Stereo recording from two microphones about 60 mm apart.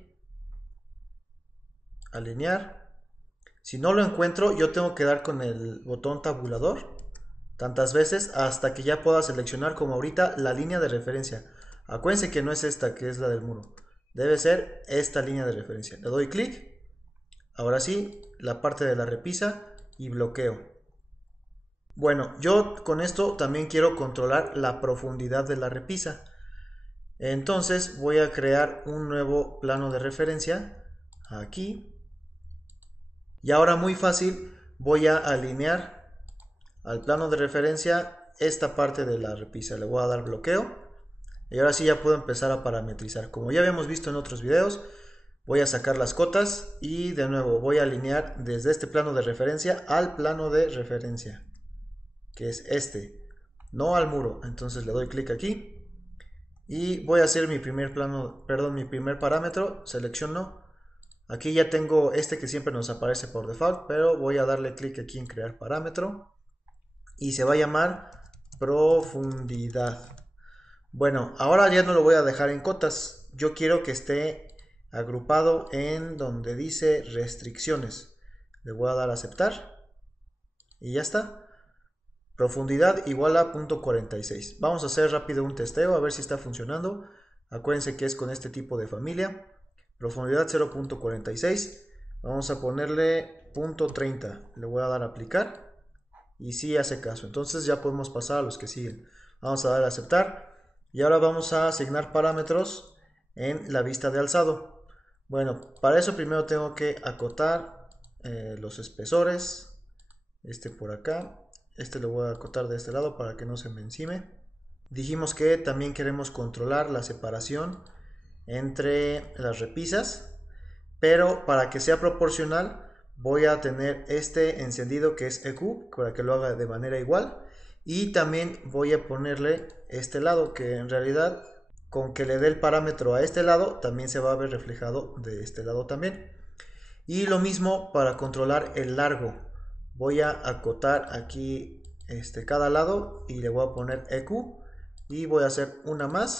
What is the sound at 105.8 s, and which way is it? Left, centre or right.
Speech, centre.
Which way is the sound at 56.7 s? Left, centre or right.
Centre.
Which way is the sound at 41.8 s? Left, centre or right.
Centre.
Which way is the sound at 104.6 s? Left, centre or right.
Centre.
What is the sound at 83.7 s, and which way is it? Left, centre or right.
Speech, centre.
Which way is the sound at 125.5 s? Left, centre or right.
Centre.